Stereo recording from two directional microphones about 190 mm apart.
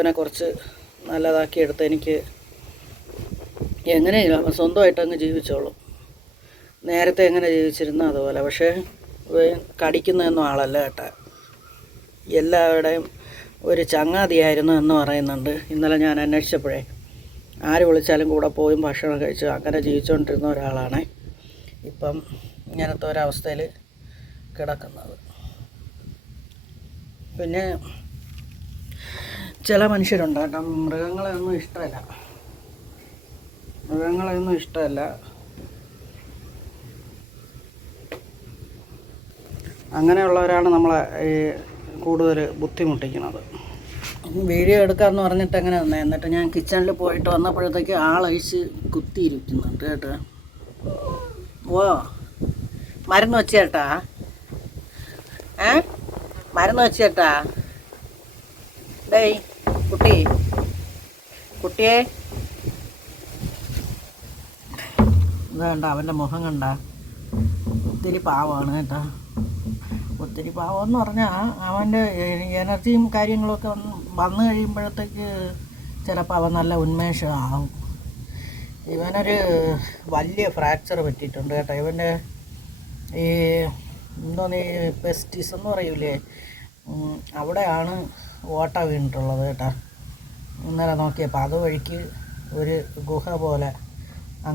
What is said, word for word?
അതിനെ കുറച്ച് നല്ലതാക്കി എടുത്ത് എനിക്ക് എങ്ങനെയും സ്വന്തമായിട്ട് അങ്ങ് ജീവിച്ചോളും. നേരത്തെ എങ്ങനെ ജീവിച്ചിരുന്ന അതുപോലെ. പക്ഷേ കടിക്കുന്നതൊന്നും ആളല്ല കേട്ടോ, എല്ലാവരുടെയും ഒരു ചങ്ങാതിയായിരുന്നു എന്ന് പറയുന്നുണ്ട്. ഇന്നലെ ഞാൻ അന്വേഷിച്ചപ്പോഴേ ആര് വിളിച്ചാലും കൂടെ പോയും ഭക്ഷണം കഴിച്ച് അങ്ങനെ ജീവിച്ചുകൊണ്ടിരുന്ന ഒരാളാണ് ഇപ്പം ഇങ്ങനത്തെ ഒരവസ്ഥയിൽ കിടക്കുന്നത്. പിന്നെ ചില മനുഷ്യരുണ്ട് കേട്ടോ, മൃഗങ്ങളെയൊന്നും ഇഷ്ടമല്ല മൃഗങ്ങളെയൊന്നും ഇഷ്ടമല്ല അങ്ങനെയുള്ളവരാണ് നമ്മളെ ഈ കൂടുതൽ ബുദ്ധിമുട്ടിക്കുന്നത്. വീഡിയോ എടുക്കാമെന്ന് പറഞ്ഞിട്ട് അങ്ങനെ വന്നേ. എന്നിട്ട് ഞാൻ കിച്ചണിൽ പോയിട്ട് വന്നപ്പോഴത്തേക്ക് ആളഴിച്ച് കുത്തിയിരിക്കുന്നുണ്ട് കേട്ടോ. ഓ മരുന്ന് വെച്ചേട്ടാ, ഏ മരുന്ന് വെച്ചേട്ടാ. ഡേയ് കുട്ടി, കുട്ടിയെ ഇതാണ്ട അവൻ്റെ മുഖം കണ്ട ഒത്തിരി പാവമാണ് കേട്ടോ. ഒത്തിരി പാവമെന്ന് പറഞ്ഞാൽ അവൻ്റെ എനർജിയും കാര്യങ്ങളൊക്കെ വന്ന് വന്നു കഴിയുമ്പോഴത്തേക്ക് ചിലപ്പോൾ അവൻ നല്ല ഉന്മേഷമാവും. ഇവനൊരു വലിയ ഫ്രാക്ചർ പറ്റിയിട്ടുണ്ട് കേട്ടോ. ഇവൻ്റെ ഈ എന്തോന്ന് ഈ പെസ്റ്റിസ് എന്ന് പറയൂലേ, അവിടെയാണ് ഓട്ട വീണിട്ടുള്ളത് കേട്ടോ. ഇന്നലെ നോക്കിയപ്പോൾ അതുവഴിക്ക് ഒരു ഗുഹ പോലെ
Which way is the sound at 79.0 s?
15° left (ahead or behind).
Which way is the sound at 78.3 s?
15° left (ahead or behind).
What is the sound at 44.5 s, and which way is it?
Speech, centre (ahead or behind).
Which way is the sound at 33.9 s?
Centre (ahead or behind).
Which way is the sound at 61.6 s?
10° right (ahead or behind).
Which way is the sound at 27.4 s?
Centre (ahead or behind).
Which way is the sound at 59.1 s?
10° right (ahead or behind).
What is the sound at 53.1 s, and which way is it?
Speech, 5° right (ahead or behind).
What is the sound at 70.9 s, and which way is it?
Speech, 15° left (ahead or behind).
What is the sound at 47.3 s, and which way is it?
Speech, 15° right (ahead or behind).